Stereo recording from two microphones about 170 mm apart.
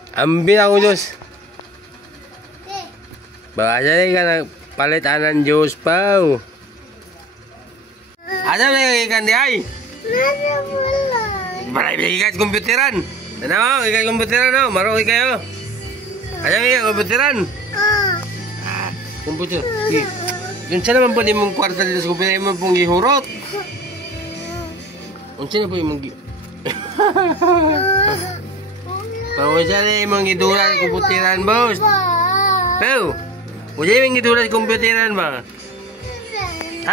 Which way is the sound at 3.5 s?
15° left (ahead or behind).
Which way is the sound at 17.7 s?
20° left (ahead or behind).